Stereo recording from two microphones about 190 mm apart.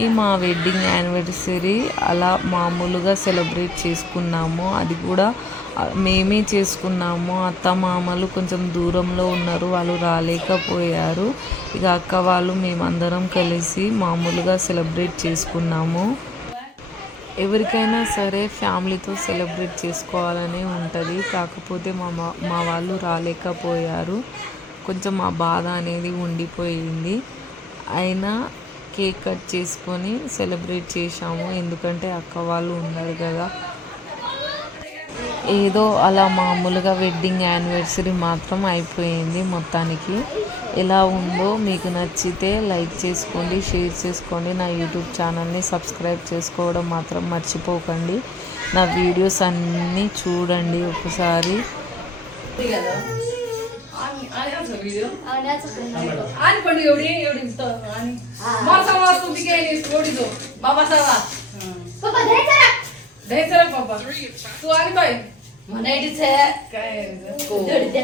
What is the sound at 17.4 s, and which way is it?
A woman's voice, 15° left (ahead or behind).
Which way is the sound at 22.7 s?
10° left (ahead or behind).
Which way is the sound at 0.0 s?
10° left (ahead or behind).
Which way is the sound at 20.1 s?
10° left (ahead or behind).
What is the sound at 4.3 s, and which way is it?
A woman's voice, 15° left (ahead or behind).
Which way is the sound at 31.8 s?
15° left (ahead or behind).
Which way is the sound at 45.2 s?
15° left (ahead or behind).